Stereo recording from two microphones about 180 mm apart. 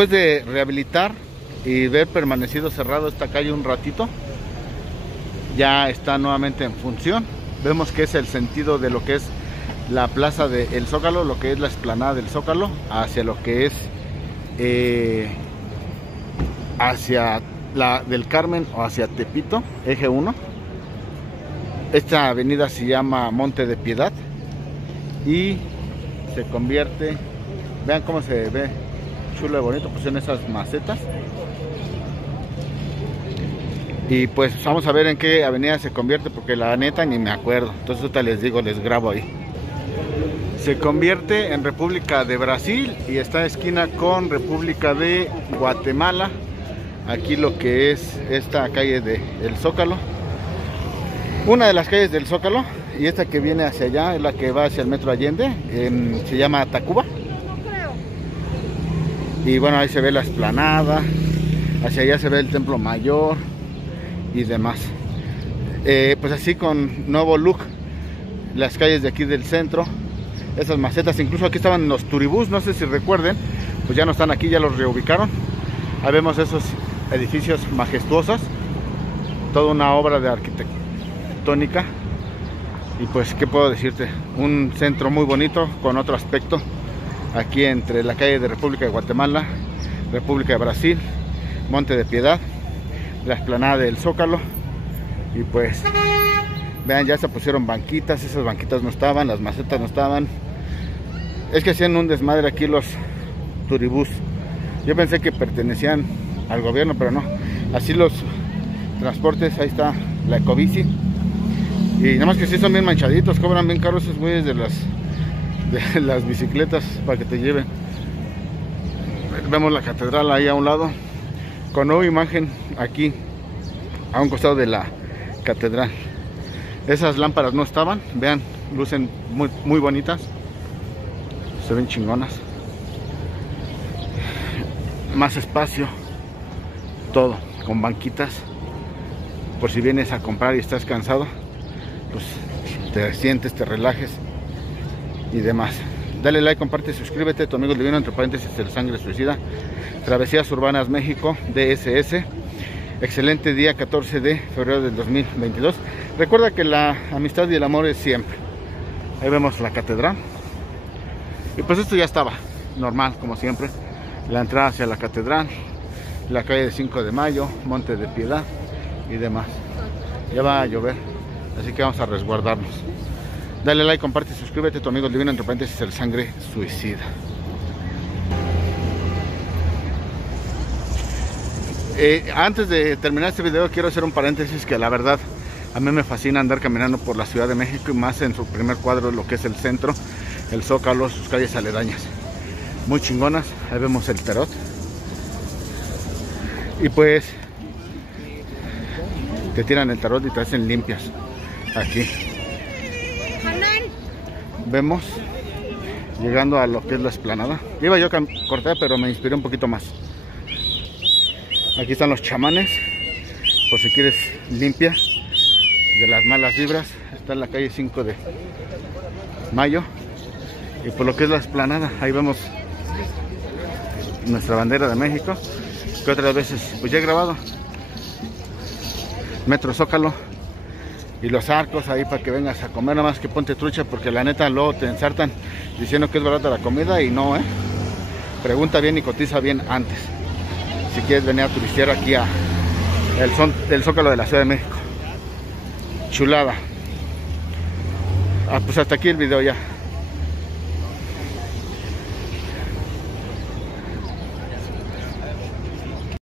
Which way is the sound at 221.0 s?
10° left (ahead or behind).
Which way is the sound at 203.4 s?
55° left (ahead or behind).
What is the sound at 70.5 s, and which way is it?
Speech, 10° right (ahead or behind).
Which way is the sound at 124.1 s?
Centre (ahead or behind).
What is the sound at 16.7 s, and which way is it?
Speech, 15° left (ahead or behind).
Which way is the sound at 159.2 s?
10° left (ahead or behind).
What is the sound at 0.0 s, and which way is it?
Speech, centre (ahead or behind).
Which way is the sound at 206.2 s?
15° left (ahead or behind).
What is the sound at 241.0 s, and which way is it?
Speech, 5° left (ahead or behind).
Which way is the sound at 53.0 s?
15° right (ahead or behind).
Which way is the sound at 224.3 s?
10° left (ahead or behind).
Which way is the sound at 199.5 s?
10° left (ahead or behind).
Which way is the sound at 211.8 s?
10° left (ahead or behind).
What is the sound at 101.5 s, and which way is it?
Speech, centre (ahead or behind).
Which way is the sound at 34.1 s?
5° left (ahead or behind).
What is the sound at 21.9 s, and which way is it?
Speech, 5° left (ahead or behind).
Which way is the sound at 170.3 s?
10° right (ahead or behind).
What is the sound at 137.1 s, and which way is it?
Speech, 10° left (ahead or behind).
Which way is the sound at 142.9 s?
Centre (ahead or behind).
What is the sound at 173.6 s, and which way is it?
Speech, centre (ahead or behind).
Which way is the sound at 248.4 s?
5° left (ahead or behind).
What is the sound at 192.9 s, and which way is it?
Speech, 15° left (ahead or behind).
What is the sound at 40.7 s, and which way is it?
Speech, centre (ahead or behind).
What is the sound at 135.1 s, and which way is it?
Speech, 10° left (ahead or behind).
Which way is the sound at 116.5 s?
5° left (ahead or behind).